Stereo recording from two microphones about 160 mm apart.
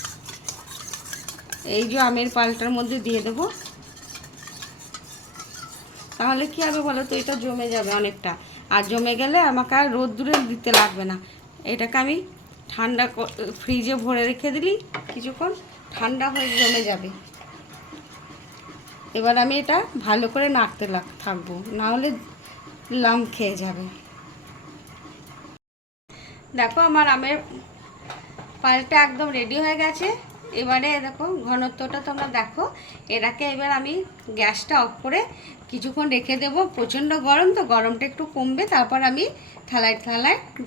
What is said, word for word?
এই যে আমের পালটার মধ্যে দিয়ে দেবো। তাহলে কি হবে বলো তো, এটা জমে যাবে অনেকটা, আর জমে গেলে আমাকে আর রোদ্দুরে দিতে লাগবে না। এটাকে আমি ঠান্ডা ফ্রিজে ভরে রেখে দিলি কিছুক্ষণ ঠান্ডা হয়ে জমে যাবে। এবার আমি এটা ভালো করে নাড়তে থাকবো, না হলে লাম খেয়ে যাবে। দেখো আমার আমের পালটা একদম রেডি হয়ে গেছে। এবারে দেখো ঘনত্বটা তোমরা দেখো। এটাকে এবার আমি গ্যাসটা অফ করে কিছুক্ষণ রেখে দেবো। প্রচণ্ড গরম তো, গরমটা একটু কমবে, তারপর আমি থালায় থালায়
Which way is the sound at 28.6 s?
90° left.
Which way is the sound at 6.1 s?
40° left (ahead or behind).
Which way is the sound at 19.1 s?
45° left (ahead or behind).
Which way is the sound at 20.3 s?
40° left (ahead or behind).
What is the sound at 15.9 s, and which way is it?
A woman's voice, 60° left (ahead or behind).